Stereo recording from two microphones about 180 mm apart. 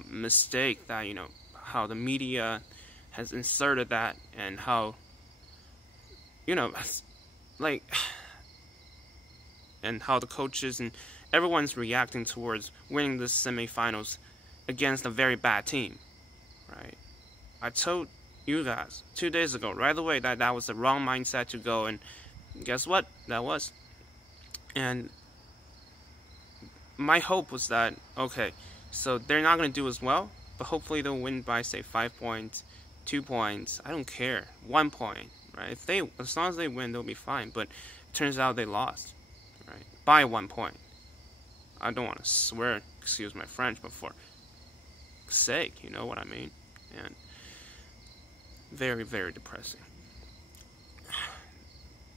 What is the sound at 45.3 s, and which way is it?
Speech, 5° left (ahead or behind).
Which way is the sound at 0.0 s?
5° left (ahead or behind).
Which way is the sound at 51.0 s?
10° left (ahead or behind).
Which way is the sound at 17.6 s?
5° left (ahead or behind).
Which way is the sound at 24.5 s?
5° left (ahead or behind).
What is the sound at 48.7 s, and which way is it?
Speech, centre (ahead or behind).